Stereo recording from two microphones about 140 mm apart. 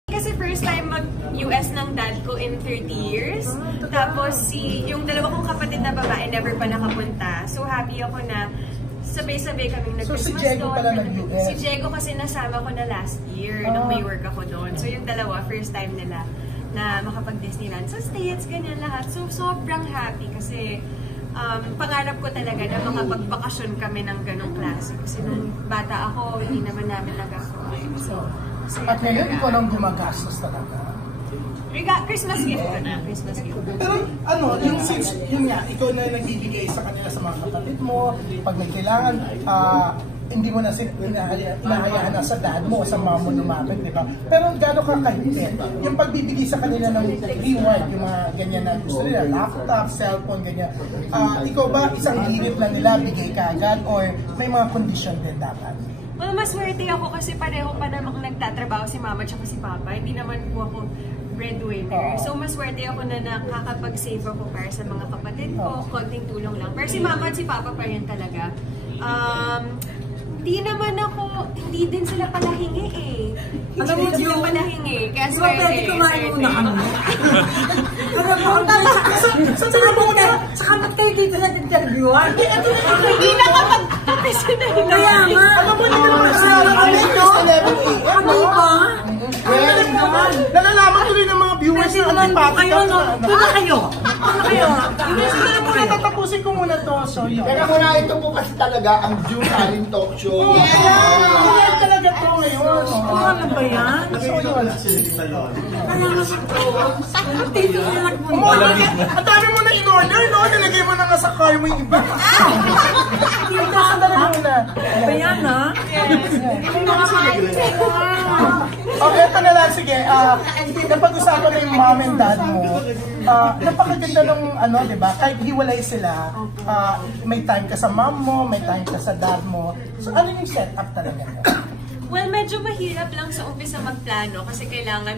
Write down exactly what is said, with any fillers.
Kasi first time mag-U S ng dad ko in thirty years. Tapos si, yung dalawa kong kapatid na babae never pa nakapunta. So happy ako na sabay-sabay kaming nag-Christmas doon. So si Diego pala nag-U S? Si Diego kasi nasama ko na last year oh. nung may work ako doon. So yung dalawa, first time nila na makapag-Disneyland sa States, ganyan lahat. So sobrang happy kasi um, pangarap ko talaga na makapag-bakasyon kami ng ganong klase. Kasi nung bata ako, hindi naman namin nagagawa. So, at ngayon, ikaw lang gumagastos talaga? Rega Christmas gift ko na. Christmas gift. Pero ano, yung since, yun nga, ikaw na nagbibigay sa kanila sa mga kapatid mo, pag may kailangan, uh, hindi mo na inahayaan na sa dad mo o sa mama mo lumapit, di ba? Pero gano'n ka kahigpit, yung pagbibigay sa kanila ng reward, yung mga ganyan na gusto nila, laptop, cellphone, ganyan. Uh, ikaw ba, isang hirit lang nila, bigay ka agad, or may mga condition din dapat? Well, maswerte ako kasi pareho pa namang nagtatrabaho si mama at si papa. Hindi naman po ako breadwinner. So, maswerte ako na nakakapag-save ako para sa mga kapatid ko, konting tulong lang. Pero si mama at si papa pa rin talaga. Um, Hindi naman ako, hindi din sila palahingi eh. Alam mo, sila palahingi. Kaya swerte. Diba pwede kumain muna kami? Alam mo, sa kamat kayo dito nag-interviewan. Hindi na kapag professional. Kaya nga. Alam mo, hindi naman siya. Ano ba? Nalalaman tuloy ng mga viewers na antipati ka. Puna kayo. Puna kayo. Hindi mo na tatapusin ko muna to. So, yun. Kaya muna ito po kasi talaga ang June Allen Talk Show. Yeah! Yan talaga po ngayon. Ano ba yan? So, yun. Kaya nga at dami mo na in-order, no? Nilagay mo na nga sa car mo yung iba. Hindi ka sa dala muna. Ba yan, ha? Okay, ito na lang. Sige, napag-usapan na yung mom and dad mo. Napakaganda ng, ano, di ba? Kahit hiwalay sila, may time ka sa mom mo, may time ka sa dad mo. So, ano yung setup talaga? Well, medyo mahirap lang sa umpisa magplano kasi kailangan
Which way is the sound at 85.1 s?
25° right (ahead or behind).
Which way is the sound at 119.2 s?
20° right (ahead or behind).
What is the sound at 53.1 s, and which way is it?
Speech, 30° right (ahead or behind).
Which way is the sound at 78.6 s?
25° right (ahead or behind).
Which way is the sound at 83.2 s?
Centre (ahead or behind).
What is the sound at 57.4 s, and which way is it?
Speech, 5° left (ahead or behind).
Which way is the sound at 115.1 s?
5° right (ahead or behind).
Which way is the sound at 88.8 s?
20° right (ahead or behind).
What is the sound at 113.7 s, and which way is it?
Music, 15° right (ahead or behind).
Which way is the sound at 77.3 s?
50° left (ahead or behind).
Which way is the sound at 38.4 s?
30° right (ahead or behind).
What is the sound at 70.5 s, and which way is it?
Speech, centre (ahead or behind).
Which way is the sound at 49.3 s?
30° right (ahead or behind).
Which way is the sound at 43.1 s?
30° right (ahead or behind).